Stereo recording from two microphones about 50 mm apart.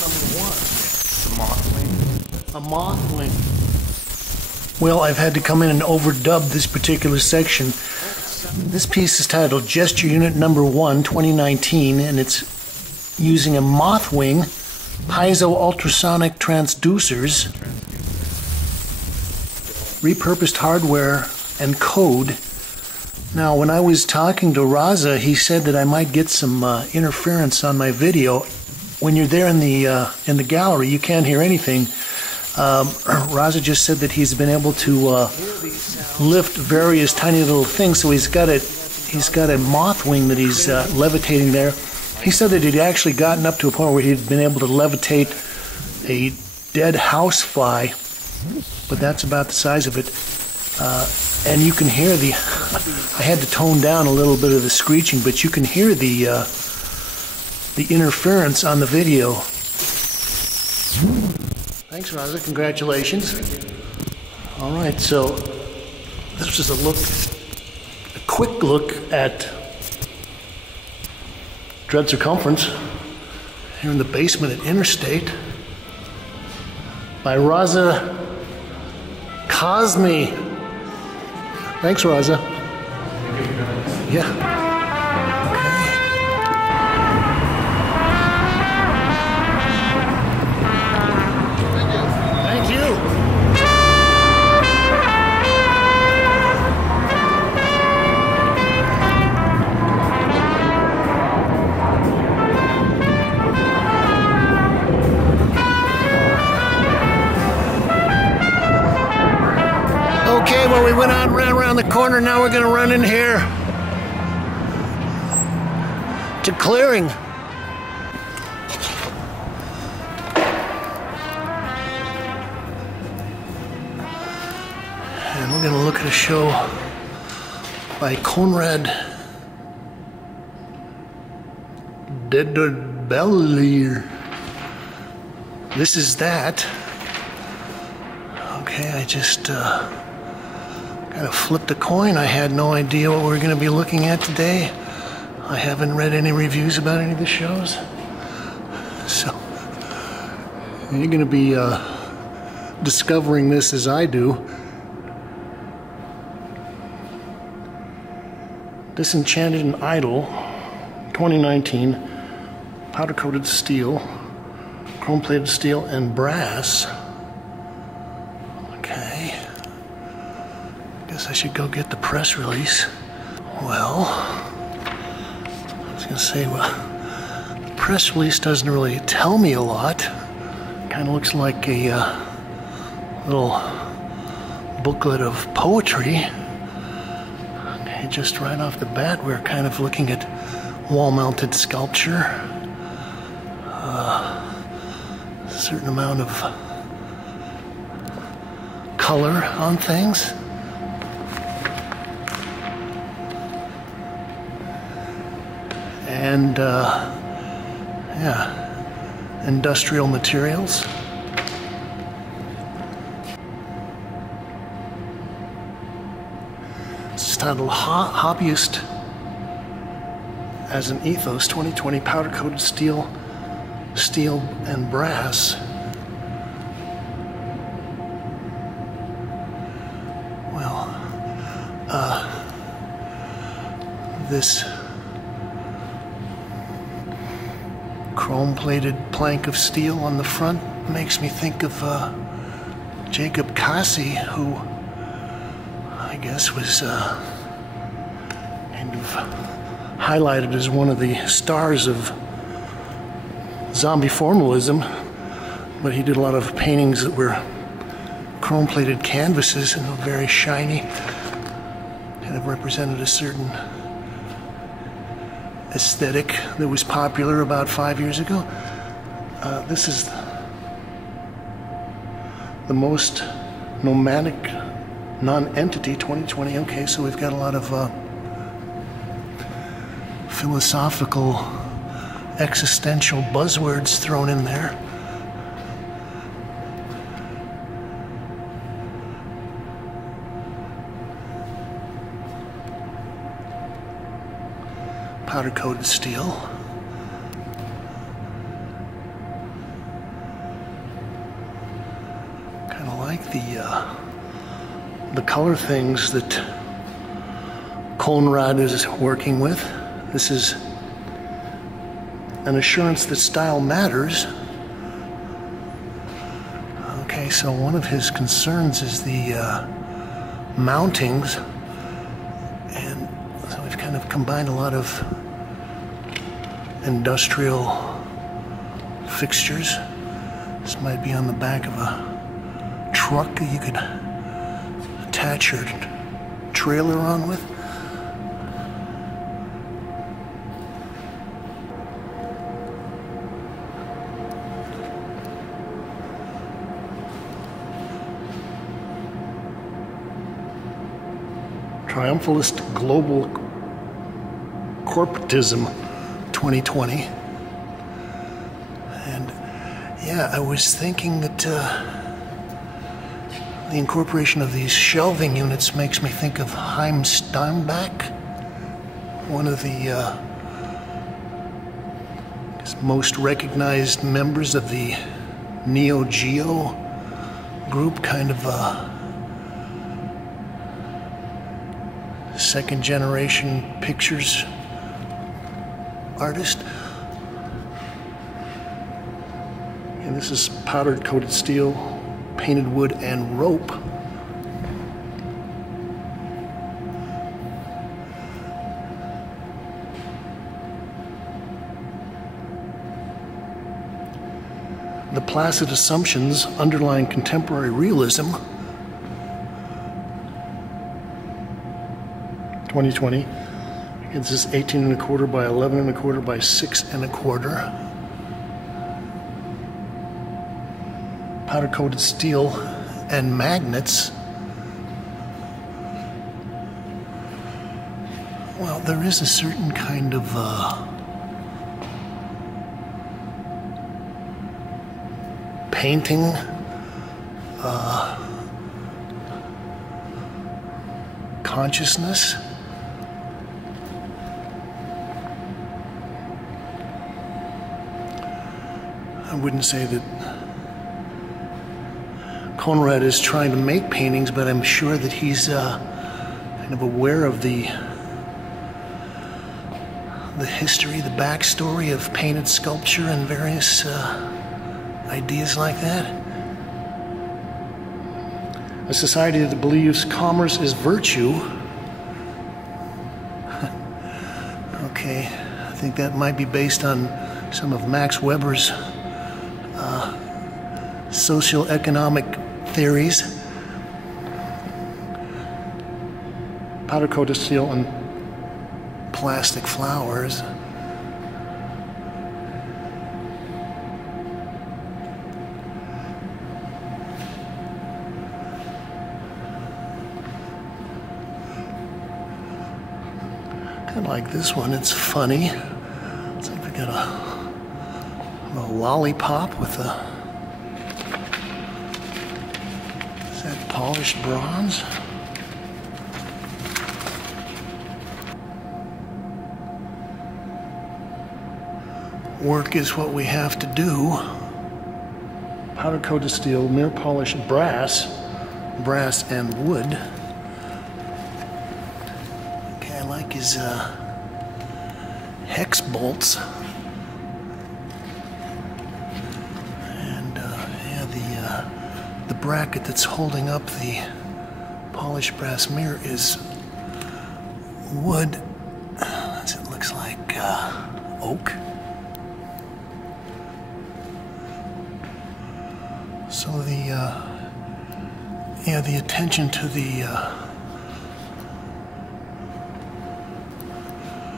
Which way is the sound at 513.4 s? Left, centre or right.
Centre.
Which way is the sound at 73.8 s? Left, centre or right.
Centre.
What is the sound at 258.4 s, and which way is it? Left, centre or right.
Music, centre.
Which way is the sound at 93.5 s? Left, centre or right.
Centre.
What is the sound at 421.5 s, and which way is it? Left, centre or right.
Speech, centre.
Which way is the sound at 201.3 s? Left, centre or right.
Right.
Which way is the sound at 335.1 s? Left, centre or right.
Centre.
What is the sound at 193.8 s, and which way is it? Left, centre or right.
Gasp, centre.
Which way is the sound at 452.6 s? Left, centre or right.
Centre.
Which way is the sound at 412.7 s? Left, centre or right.
Centre.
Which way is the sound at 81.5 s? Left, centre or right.
Centre.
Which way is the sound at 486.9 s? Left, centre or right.
Centre.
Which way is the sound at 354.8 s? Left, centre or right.
Centre.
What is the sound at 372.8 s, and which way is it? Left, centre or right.
A man's voice, centre.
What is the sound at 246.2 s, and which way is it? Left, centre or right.
A man's voice, centre.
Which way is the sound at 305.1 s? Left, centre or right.
Centre.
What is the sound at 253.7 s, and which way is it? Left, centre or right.
A man's voice, centre.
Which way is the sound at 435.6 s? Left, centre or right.
Centre.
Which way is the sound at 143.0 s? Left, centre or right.
Right.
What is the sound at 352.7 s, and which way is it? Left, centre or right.
Speech, centre.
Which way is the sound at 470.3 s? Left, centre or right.
Centre.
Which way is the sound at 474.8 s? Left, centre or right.
Centre.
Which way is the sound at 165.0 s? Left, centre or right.
Centre.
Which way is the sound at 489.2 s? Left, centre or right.
Centre.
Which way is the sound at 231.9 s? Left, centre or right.
Centre.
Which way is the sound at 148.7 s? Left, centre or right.
Centre.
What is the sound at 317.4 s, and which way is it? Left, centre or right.
Speech, centre.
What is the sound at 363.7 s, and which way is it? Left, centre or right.
Speech, centre.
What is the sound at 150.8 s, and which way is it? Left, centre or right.
Speech, centre.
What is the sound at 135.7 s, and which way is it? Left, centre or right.
Speech, centre.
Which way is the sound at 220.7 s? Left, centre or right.
Centre.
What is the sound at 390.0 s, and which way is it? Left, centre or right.
A man's voice, centre.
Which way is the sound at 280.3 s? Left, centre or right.
Centre.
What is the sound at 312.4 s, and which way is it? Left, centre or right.
A man's voice, centre.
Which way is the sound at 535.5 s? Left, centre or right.
Centre.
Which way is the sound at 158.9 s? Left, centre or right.
Centre.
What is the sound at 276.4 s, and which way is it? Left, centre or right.
Speech, centre.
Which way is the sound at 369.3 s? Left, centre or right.
Centre.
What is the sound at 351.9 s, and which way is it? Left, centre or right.
A man's voice, centre.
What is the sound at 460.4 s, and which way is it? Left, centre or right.
Speech, centre.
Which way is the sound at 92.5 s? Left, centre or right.
Centre.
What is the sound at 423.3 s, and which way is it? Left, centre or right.
A man's voice, centre.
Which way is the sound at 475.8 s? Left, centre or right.
Centre.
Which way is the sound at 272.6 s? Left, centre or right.
Right.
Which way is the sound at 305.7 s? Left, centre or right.
Centre.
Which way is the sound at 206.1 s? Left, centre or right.
Centre.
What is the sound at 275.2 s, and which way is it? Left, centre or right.
Speech, centre.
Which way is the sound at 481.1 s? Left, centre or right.
Centre.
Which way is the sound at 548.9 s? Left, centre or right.
Centre.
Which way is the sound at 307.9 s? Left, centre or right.
Centre.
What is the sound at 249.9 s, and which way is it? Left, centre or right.
A man's voice, centre.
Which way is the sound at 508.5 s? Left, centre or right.
Centre.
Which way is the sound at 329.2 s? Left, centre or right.
Centre.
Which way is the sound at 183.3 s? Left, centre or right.
Centre.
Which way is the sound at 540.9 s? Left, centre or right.
Centre.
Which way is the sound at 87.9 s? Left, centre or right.
Centre.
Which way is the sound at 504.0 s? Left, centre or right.
Centre.